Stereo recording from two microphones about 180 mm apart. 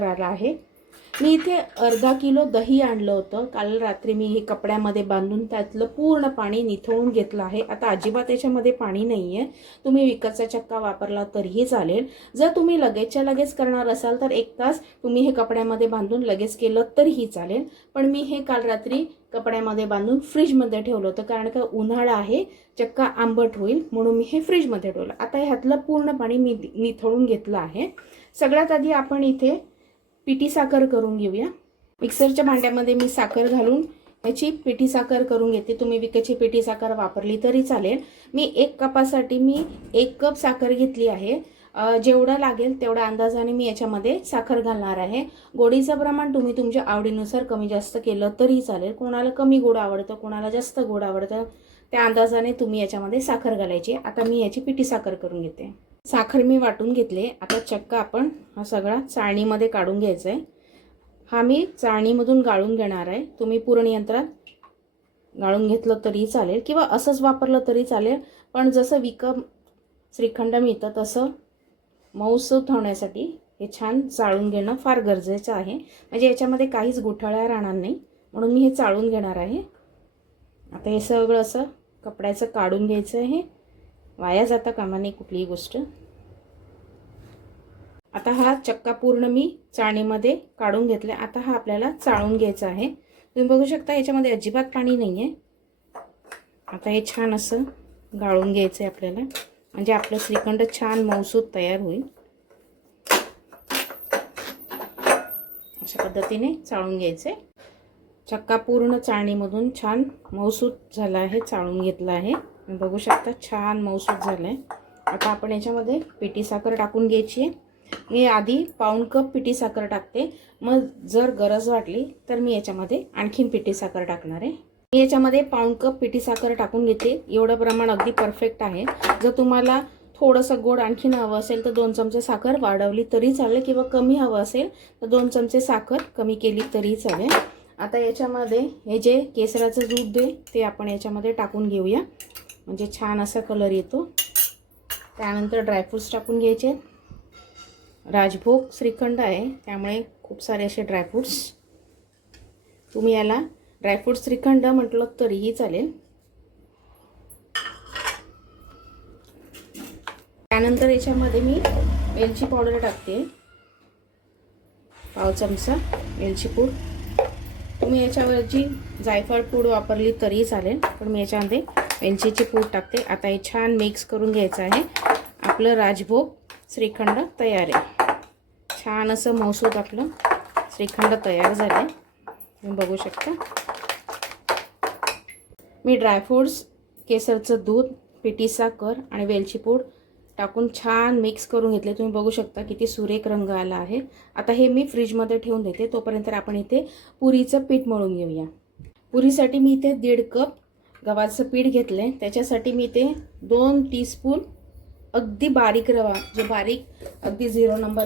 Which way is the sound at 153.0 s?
45° right (ahead or behind).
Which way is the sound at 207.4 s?
55° right (ahead or behind).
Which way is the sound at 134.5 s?
50° right (ahead or behind).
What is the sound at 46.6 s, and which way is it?
A woman's voice, 40° right (ahead or behind).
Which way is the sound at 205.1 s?
50° right (ahead or behind).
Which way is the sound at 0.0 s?
40° right (ahead or behind).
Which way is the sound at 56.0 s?
45° right (ahead or behind).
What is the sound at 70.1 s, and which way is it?
Speech, 40° right (ahead or behind).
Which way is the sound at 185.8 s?
40° right (ahead or behind).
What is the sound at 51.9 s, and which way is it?
A woman's voice, 50° right (ahead or behind).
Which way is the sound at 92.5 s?
55° right (ahead or behind).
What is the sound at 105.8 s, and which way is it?
Speech, 45° right (ahead or behind).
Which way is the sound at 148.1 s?
45° right (ahead or behind).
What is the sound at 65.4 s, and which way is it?
A woman's voice, 45° right (ahead or behind).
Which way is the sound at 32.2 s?
45° right (ahead or behind).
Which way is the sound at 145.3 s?
25° right (ahead or behind).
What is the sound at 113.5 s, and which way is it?
Speech, 50° right (ahead or behind).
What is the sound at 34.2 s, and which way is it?
Speech, 40° right (ahead or behind).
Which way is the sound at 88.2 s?
50° right (ahead or behind).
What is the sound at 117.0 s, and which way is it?
Speech, 55° right (ahead or behind).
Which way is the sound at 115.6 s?
40° right (ahead or behind).